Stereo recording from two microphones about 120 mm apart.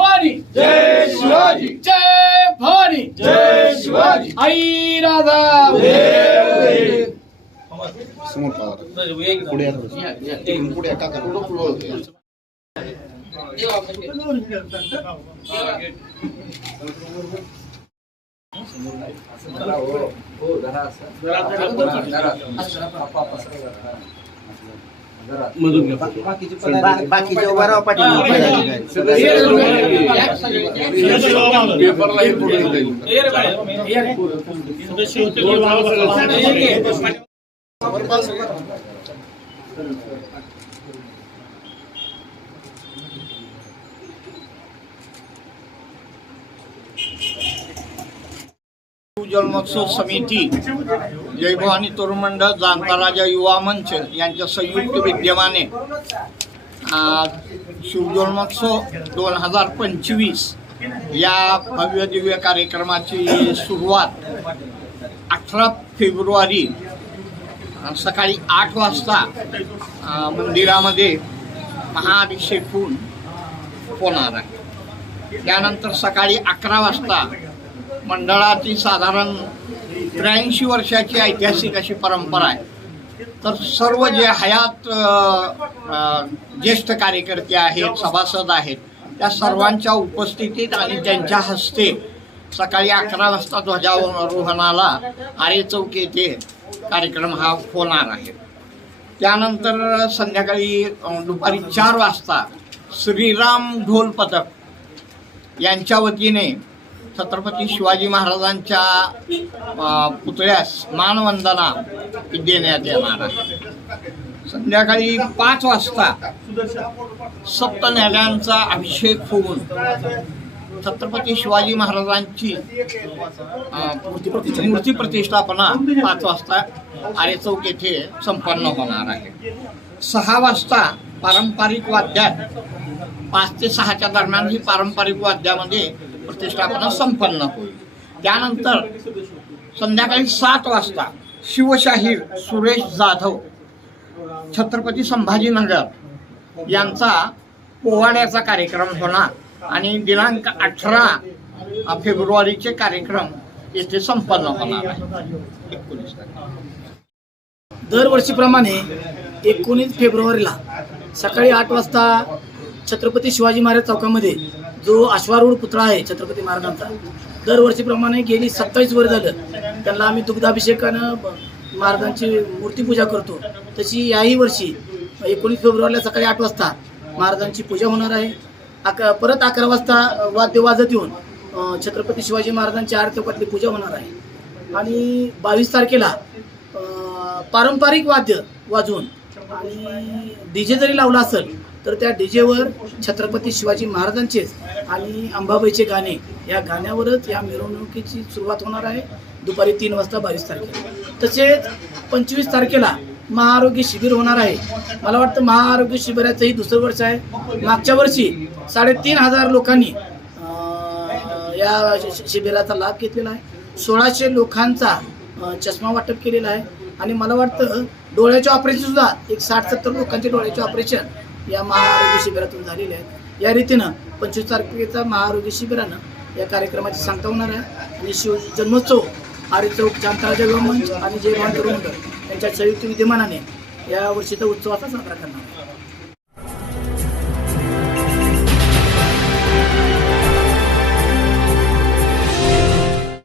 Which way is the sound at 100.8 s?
15° right (ahead or behind).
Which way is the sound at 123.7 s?
15° right (ahead or behind).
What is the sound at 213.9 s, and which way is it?
Speech, 60° right (ahead or behind).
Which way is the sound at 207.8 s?
55° right (ahead or behind).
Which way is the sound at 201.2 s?
60° right (ahead or behind).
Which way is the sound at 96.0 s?
65° right (ahead or behind).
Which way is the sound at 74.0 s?
15° right (ahead or behind).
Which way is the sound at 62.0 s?
10° right (ahead or behind).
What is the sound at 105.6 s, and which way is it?
A man's voice, 15° right (ahead or behind).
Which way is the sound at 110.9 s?
15° right (ahead or behind).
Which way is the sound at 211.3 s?
55° right (ahead or behind).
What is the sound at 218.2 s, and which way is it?
Speech, 60° right (ahead or behind).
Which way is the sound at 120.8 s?
15° right (ahead or behind).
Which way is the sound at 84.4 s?
15° right (ahead or behind).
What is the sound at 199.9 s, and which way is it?
A man's voice, 15° right (ahead or behind).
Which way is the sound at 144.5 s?
15° right (ahead or behind).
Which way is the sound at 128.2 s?
15° right (ahead or behind).